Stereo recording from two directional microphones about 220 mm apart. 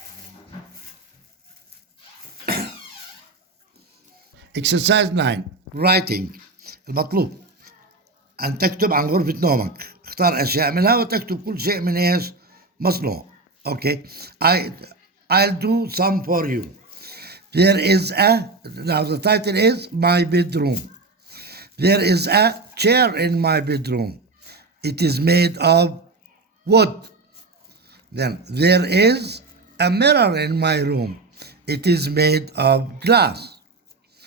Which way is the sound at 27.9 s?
50° right (ahead or behind).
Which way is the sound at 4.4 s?
50° right (ahead or behind).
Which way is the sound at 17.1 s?
45° right (ahead or behind).